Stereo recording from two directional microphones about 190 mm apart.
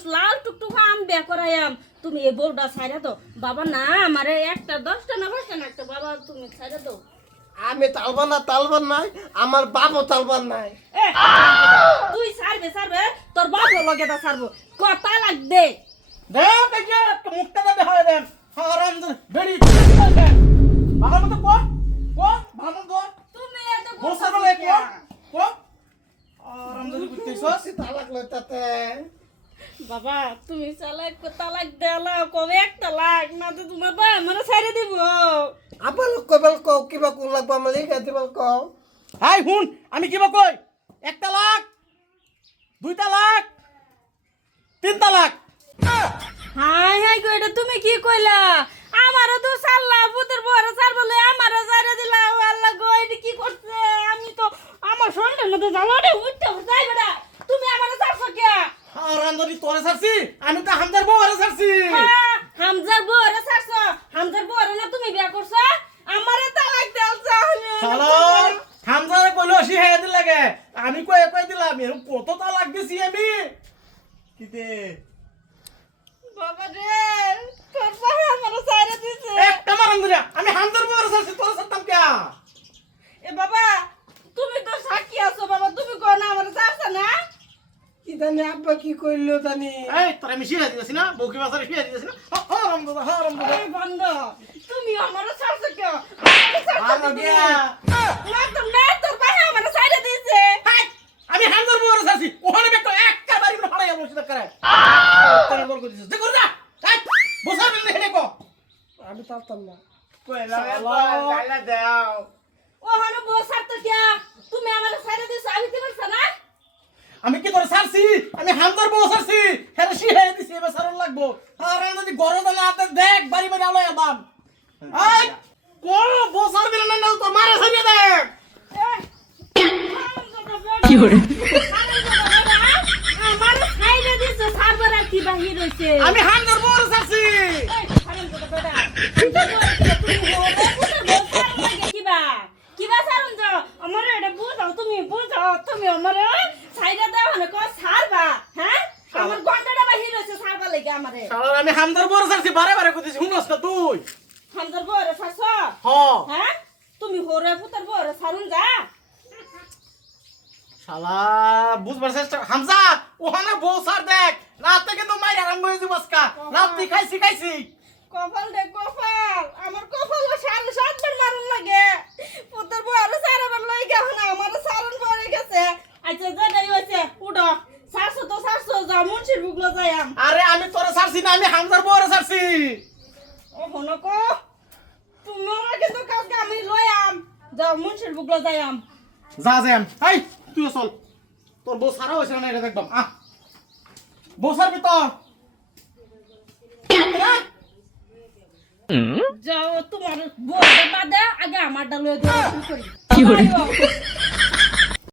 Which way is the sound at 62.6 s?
10° right (ahead or behind).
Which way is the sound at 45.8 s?
Centre (ahead or behind).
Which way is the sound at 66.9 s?
10° right (ahead or behind).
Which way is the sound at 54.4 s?
15° right (ahead or behind).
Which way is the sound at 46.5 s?
15° right (ahead or behind).